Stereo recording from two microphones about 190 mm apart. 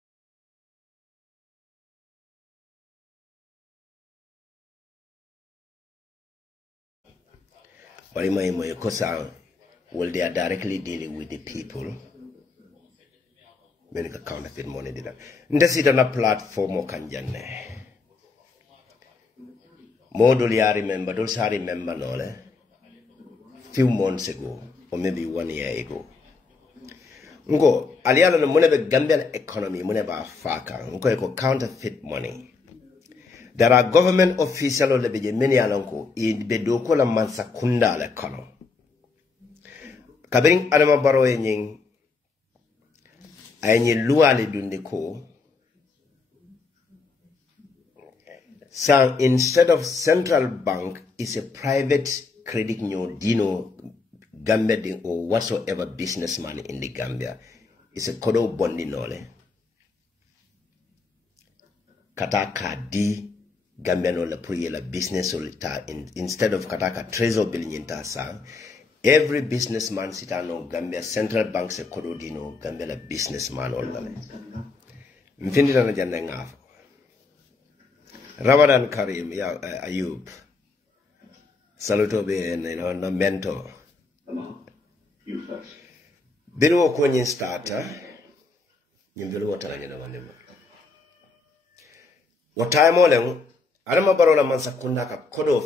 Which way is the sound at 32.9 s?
15° right (ahead or behind).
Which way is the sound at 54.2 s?
15° right (ahead or behind).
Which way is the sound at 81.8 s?
15° right (ahead or behind).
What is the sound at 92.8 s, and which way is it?
A man's voice, 15° right (ahead or behind).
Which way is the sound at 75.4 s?
15° right (ahead or behind).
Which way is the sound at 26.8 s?
15° right (ahead or behind).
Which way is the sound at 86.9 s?
15° right (ahead or behind).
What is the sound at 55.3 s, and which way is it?
Speech, 20° right (ahead or behind).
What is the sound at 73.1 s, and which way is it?
A man's voice, 15° right (ahead or behind).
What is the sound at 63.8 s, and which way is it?
Speech, 15° right (ahead or behind).